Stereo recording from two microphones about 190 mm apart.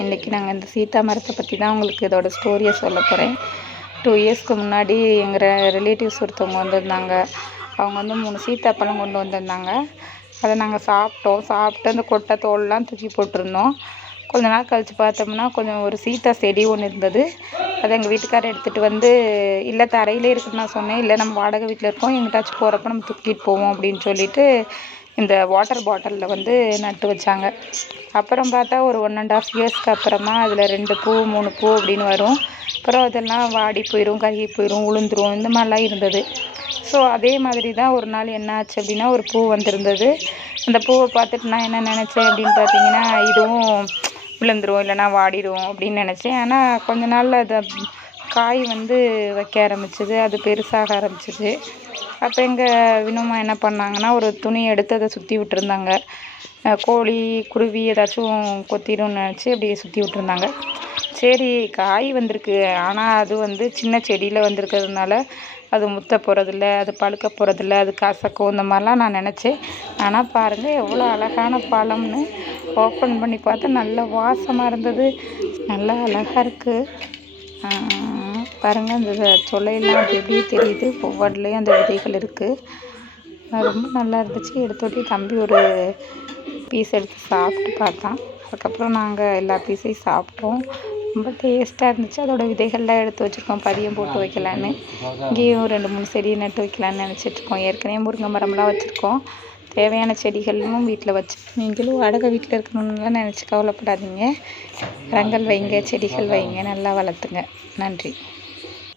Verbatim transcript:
இன்றைக்கி நாங்கள் இந்த சீதா மரத்தை பற்றி தான் உங்களுக்கு இதோட ஸ்டோரியை சொல்ல போகிறேன். டூ இயர்ஸ்க்கு முன்னாடி எங்கள் ரிலேட்டிவ்ஸ் ஒருத்தவங்க வந்திருந்தாங்க. அவங்க வந்து மூணு சீத்தாப்பழம் கொண்டு வந்திருந்தாங்க. அதை நாங்கள் சாப்பிட்டோம். சாப்பிட்டு அந்த கொட்டை தோல்லாம் தூக்கி போட்டிருந்தோம். கொஞ்ச நாள் கழித்து பார்த்தோம்னா கொஞ்சம் ஒரு சீத்தா செடி ஒன்று இருந்தது. அதை எங்கள் வீட்டுக்காரர் எடுத்துகிட்டு வந்து இல்லை தரையிலே இருக்குன்னு நான் சொன்னேன். இல்லை நம்ம வாடகை வீட்டில் இருக்கோம், எங்கிட்டாச்சும் போகிறப்ப நம்ம தூக்கிட்டு போவோம் அப்படின்னு சொல்லிட்டு இந்த வாட்டர் பாட்டிலில் வந்து நட்டு வச்சாங்க. அப்புறம் பார்த்தா ஒரு ஒன் அண்ட் ஆஃப் இயர்ஸ்க்கு அப்புறமா அதில் ரெண்டு பூ மூணு பூ அப்படின்னு வரும். அப்புறம் அதெல்லாம் வாடி போயிடும், கருகி போயிடும், உளுந்துரும், இந்த மாதிரிலாம் இருந்தது. ஸோ அதே மாதிரி தான் ஒரு நாள் என்ன ஆச்சு அப்படின்னா ஒரு பூ வந்திருந்தது. அந்த பூவை பார்த்துட்டு நான் என்ன நினச்சேன் அப்படின்னு பார்த்தீங்கன்னா இதுவும் விழுந்துரும் இல்லைனா வாடிடும் அப்படின்னு நினச்சேன். ஆனால் கொஞ்ச நாளில் அதை காய் வந்து வைக்க ஆரம்பிச்சிது, அது பெருசாக ஆரம்பிச்சிது. அப்போ எங்கள் வினோமா என்ன பண்ணாங்கன்னா ஒரு துணி எடுத்து அதை சுற்றி விட்டுருந்தாங்க. கோழி குருவி ஏதாச்சும் கொத்திடும்னு நினச்சி அப்படியே சுற்றி விட்டுருந்தாங்க. சரி காய் வந்திருக்கு, ஆனால் அது வந்து சின்ன செடியில் வந்திருக்கிறதுனால அது முத்த போகிறதில்ல, அது பழுக்க போகிறதில்ல, அது கசக்கும், இந்த மாதிரிலாம் நான் நினச்சேன். ஆனால் பாருங்கள் எவ்வளோ அழகான பழம்னு. ஓப்பன் பண்ணி பார்த்தா நல்ல வாசமாக இருந்தது, நல்லா அழகாக இருக்குது. பாருங்கள் அந்த சொலையெல்லாம் அப்படி எப்படியே தெரியுது, ஒவ்வொன்றுலேயும் அந்த விதைகள் இருக்குது. ரொம்ப நல்லா இருந்துச்சு. எடுத்தோட்டி தம்பி ஒரு பீஸ் எடுத்து சாப்பிட்டு பார்த்தான். அதுக்கப்புறம் நாங்கள் எல்லா பீஸையும் சாப்பிட்டோம். ரொம்ப டேஸ்ட்டாக இருந்துச்சு. அதோட விதைகள்லாம் எடுத்து வச்சுருக்கோம், பதியம் போட்டு வைக்கலான்னு. இங்கேயும் ரெண்டு மூணு செடி நட்டு வைக்கலான்னு நினச்சிட்ருக்கோம். ஏற்கனவே முருங்கை மரம்லாம் வச்சுருக்கோம். தேவையான செடிகளும் வீட்டில் வச்சு நீங்களும் வாடகை வீட்டில் இருக்கணும்னுலாம் நினச்சி கவலைப்படாதீங்க. மரங்கள் வைங்க, செடிகள் வைங்க, நல்லா வளர்த்துங்க. நன்றி.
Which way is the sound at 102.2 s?
5° left (ahead or behind).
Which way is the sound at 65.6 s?
5° left (ahead or behind).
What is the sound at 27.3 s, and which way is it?
Speech, 5° left (ahead or behind).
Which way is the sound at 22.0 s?
5° left (ahead or behind).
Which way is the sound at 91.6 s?
10° left (ahead or behind).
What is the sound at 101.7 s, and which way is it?
Speech, 25° left (ahead or behind).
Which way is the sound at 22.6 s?
10° left (ahead or behind).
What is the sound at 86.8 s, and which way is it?
A woman's voice, 20° left (ahead or behind).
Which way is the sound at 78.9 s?
10° left (ahead or behind).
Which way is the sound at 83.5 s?
5° left (ahead or behind).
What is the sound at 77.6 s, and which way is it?
Music, 5° left (ahead or behind).